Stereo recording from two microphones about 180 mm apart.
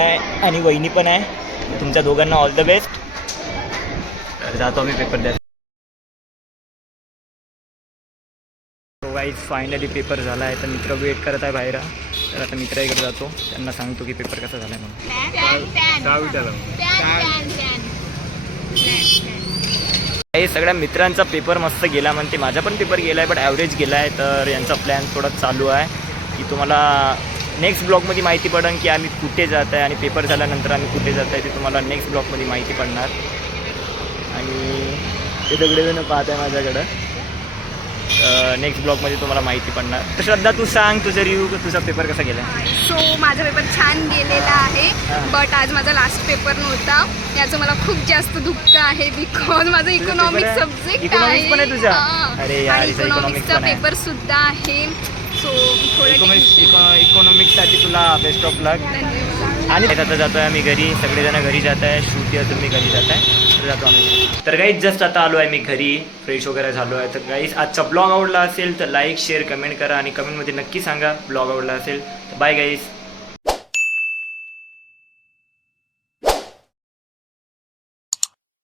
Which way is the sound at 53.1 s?
20° left (ahead or behind).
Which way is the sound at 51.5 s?
Centre (ahead or behind).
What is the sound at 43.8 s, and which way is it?
Speech, 15° left (ahead or behind).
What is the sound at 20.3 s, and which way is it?
Speech, 5° right (ahead or behind).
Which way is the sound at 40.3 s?
Centre (ahead or behind).